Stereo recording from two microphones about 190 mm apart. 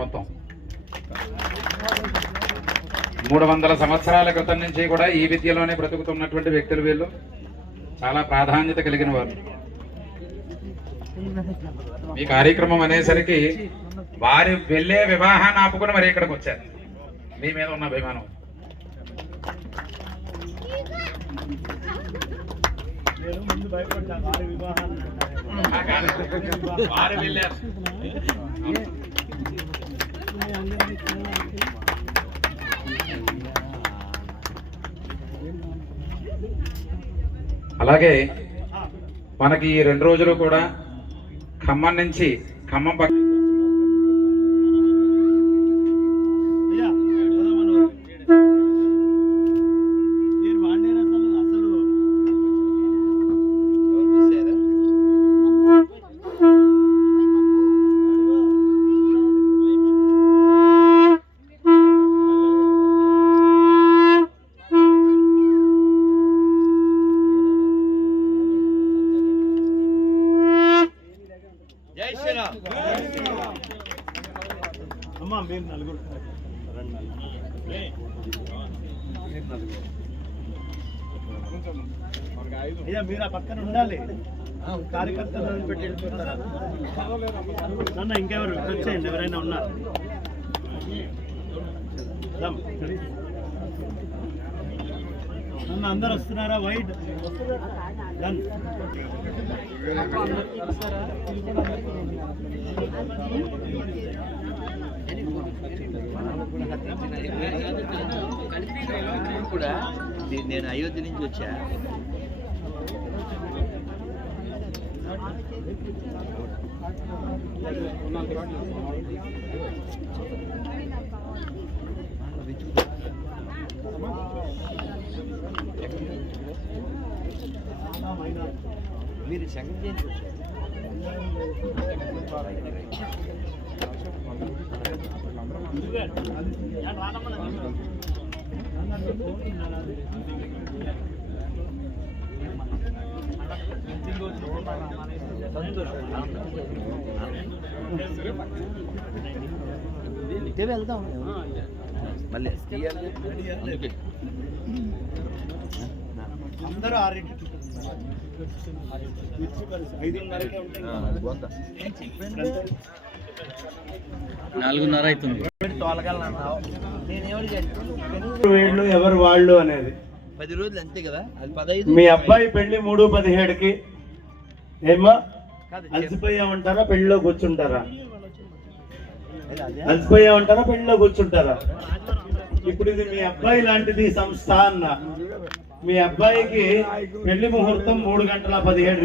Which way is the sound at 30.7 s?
60° left (ahead or behind).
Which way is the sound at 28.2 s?
60° left (ahead or behind).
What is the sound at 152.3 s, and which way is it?
Speech, 15° right (ahead or behind).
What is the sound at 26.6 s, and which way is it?
Speech, 15° right (ahead or behind).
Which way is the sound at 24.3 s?
60° left (ahead or behind).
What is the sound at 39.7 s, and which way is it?
A man's voice, 10° left (ahead or behind).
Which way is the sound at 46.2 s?
10° right (ahead or behind).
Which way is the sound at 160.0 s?
45° left (ahead or behind).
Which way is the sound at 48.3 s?
10° right (ahead or behind).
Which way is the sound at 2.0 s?
40° right (ahead or behind).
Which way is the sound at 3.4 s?
5° left (ahead or behind).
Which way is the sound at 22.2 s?
20° right (ahead or behind).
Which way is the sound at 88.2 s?
5° left (ahead or behind).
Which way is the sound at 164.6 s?
60° right (ahead or behind).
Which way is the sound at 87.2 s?
30° left (ahead or behind).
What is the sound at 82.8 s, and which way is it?
Speech, 5° left (ahead or behind).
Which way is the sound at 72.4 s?
30° right (ahead or behind).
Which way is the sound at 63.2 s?
10° right (ahead or behind).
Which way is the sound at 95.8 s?
25° left (ahead or behind).